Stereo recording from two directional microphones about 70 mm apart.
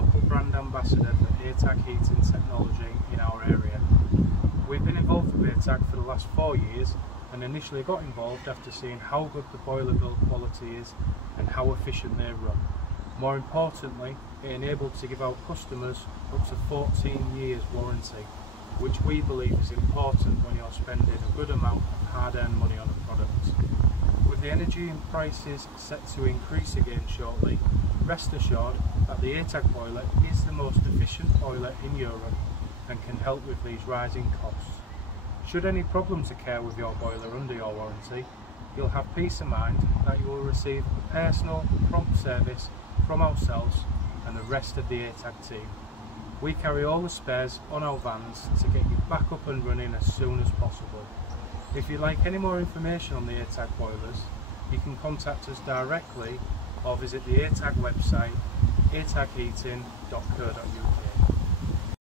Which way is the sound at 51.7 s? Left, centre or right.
Right.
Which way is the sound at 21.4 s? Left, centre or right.
Right.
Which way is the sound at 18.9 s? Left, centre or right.
Right.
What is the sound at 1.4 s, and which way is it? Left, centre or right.
Speech, right.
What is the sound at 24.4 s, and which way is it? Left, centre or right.
Speech, right.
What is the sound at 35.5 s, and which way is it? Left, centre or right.
Speech, right.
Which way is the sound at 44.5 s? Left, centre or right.
Right.